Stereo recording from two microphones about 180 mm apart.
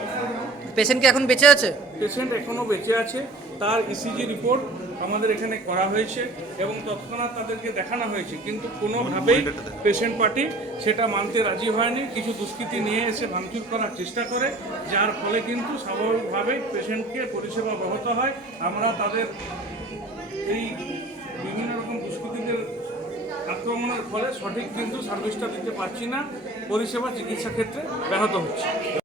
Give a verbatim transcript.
Patient কি এখন বেঁচে আছে? পেশেন্ট এখনও বেঁচে আছে। তার ইসিজি রিপোর্ট আমাদের এখানে করা হয়েছে এবং তৎক্ষণাৎ তাদেরকে দেখানো হয়েছে, কিন্তু কোনোভাবেই পেশেন্ট পার্টি সেটা মানতে রাজি হয়নি। কিছু দুষ্কৃতী নিয়ে এসে ভাঙচুর করার চেষ্টা করে, যার ফলে কিন্তু স্বাভাবিকভাবেই পেশেন্টকে পরিষেবা ব্যাহত হয়। আমরা তাদের এই বিভিন্ন রকম দুষ্কৃতীদের আক্রমণের ফলে সঠিক কিন্তু সার্ভিসটা দিতে পারছি না, পরিষেবা চিকিৎসা ক্ষেত্রে ব্যাহত হচ্ছে।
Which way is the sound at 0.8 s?
5° left (ahead or behind).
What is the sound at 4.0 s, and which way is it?
Speech, 45° right (ahead or behind).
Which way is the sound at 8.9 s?
40° right (ahead or behind).